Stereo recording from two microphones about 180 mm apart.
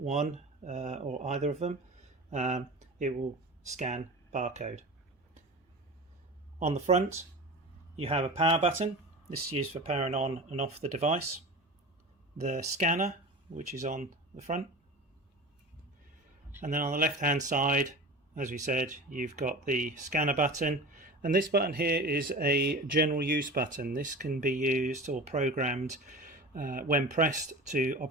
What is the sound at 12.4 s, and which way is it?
Speech, 45° right (ahead or behind).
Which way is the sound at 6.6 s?
40° right (ahead or behind).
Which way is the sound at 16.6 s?
50° right (ahead or behind).